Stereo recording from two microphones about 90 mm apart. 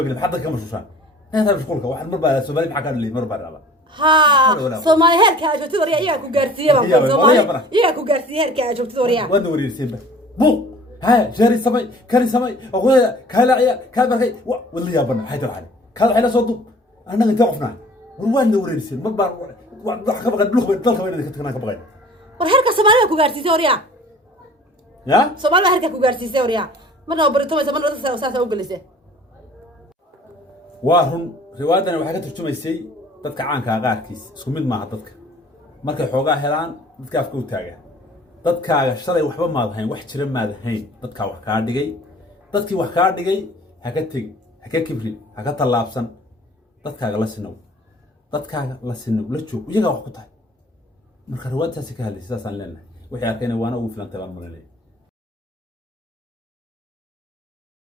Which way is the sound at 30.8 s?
55° left (ahead or behind).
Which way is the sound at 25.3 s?
60° right (ahead or behind).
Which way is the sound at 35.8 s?
55° left (ahead or behind).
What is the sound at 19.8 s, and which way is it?
A man's voice, 45° left (ahead or behind).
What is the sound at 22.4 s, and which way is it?
Speech, 70° right (ahead or behind).